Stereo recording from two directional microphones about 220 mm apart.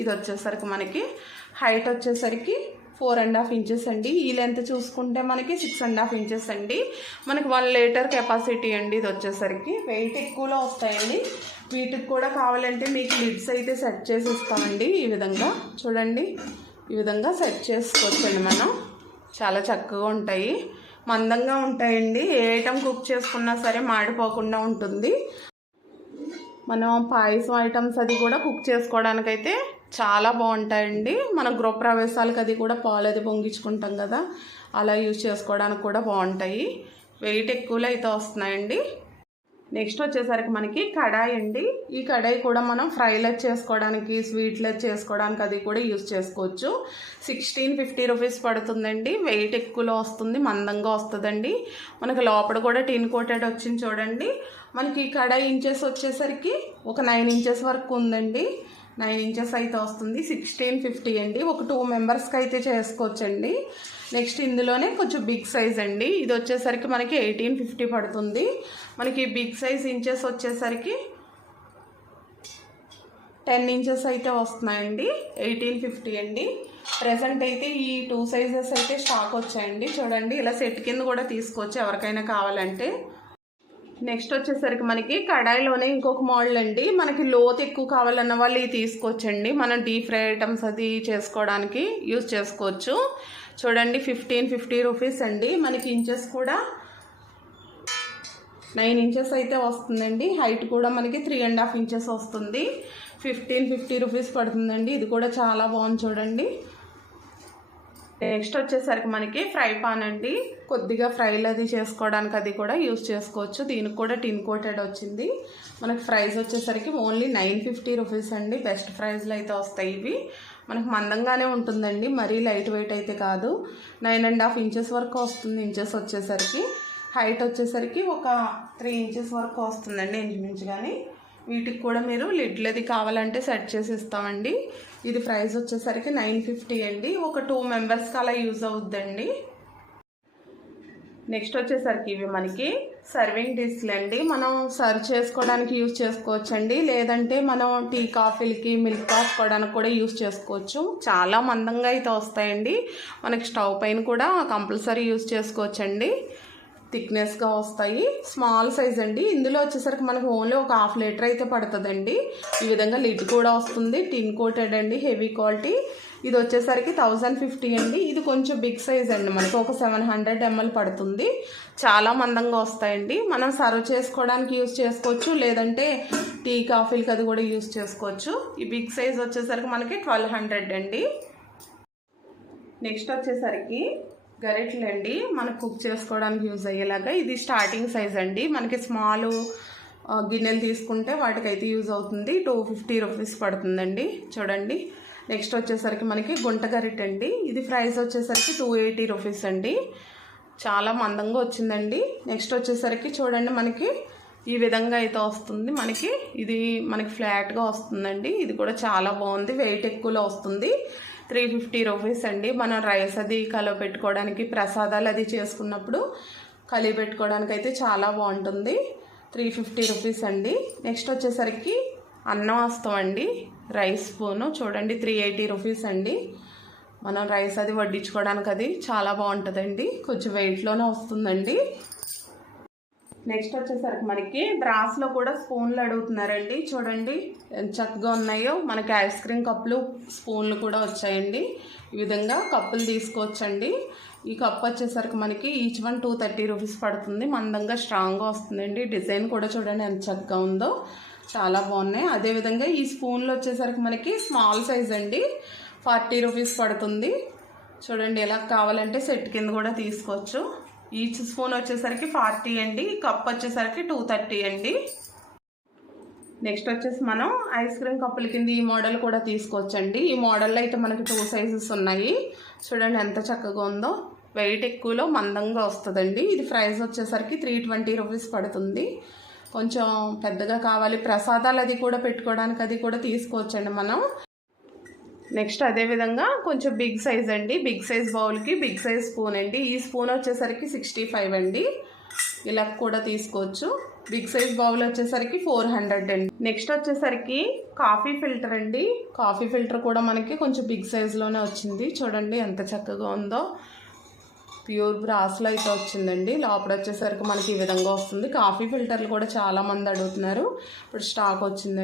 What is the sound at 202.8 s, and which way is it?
A woman's voice, 15° left (ahead or behind).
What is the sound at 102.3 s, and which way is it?
A woman's voice, centre (ahead or behind).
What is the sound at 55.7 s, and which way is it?
A woman's voice, centre (ahead or behind).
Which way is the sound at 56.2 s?
15° left (ahead or behind).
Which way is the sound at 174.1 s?
25° left (ahead or behind).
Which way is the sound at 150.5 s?
15° left (ahead or behind).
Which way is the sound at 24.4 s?
15° left (ahead or behind).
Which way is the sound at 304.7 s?
15° left (ahead or behind).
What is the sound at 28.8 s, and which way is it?
A woman's voice, centre (ahead or behind).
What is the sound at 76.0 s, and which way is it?
Speech, 20° left (ahead or behind).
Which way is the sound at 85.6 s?
15° left (ahead or behind).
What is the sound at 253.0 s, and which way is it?
A woman's voice, 30° left (ahead or behind).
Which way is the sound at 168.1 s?
30° left (ahead or behind).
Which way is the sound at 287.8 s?
Centre (ahead or behind).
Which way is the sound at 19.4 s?
5° left (ahead or behind).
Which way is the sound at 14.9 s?
20° left (ahead or behind).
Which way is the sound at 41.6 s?
15° left (ahead or behind).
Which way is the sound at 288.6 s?
10° left (ahead or behind).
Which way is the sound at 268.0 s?
15° left (ahead or behind).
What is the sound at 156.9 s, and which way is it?
Speech, 15° left (ahead or behind).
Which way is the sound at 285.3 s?
Centre (ahead or behind).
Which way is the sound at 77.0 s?
30° left (ahead or behind).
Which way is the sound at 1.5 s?
10° left (ahead or behind).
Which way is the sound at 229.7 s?
15° left (ahead or behind).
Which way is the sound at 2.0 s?
25° left (ahead or behind).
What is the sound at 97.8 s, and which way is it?
Church bell, centre (ahead or behind).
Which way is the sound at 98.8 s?
25° left (ahead or behind).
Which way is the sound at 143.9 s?
10° left (ahead or behind).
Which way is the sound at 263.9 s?
Centre (ahead or behind).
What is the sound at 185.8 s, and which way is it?
A woman's voice, 15° left (ahead or behind).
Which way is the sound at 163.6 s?
Centre (ahead or behind).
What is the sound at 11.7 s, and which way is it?
Speech, 15° left (ahead or behind).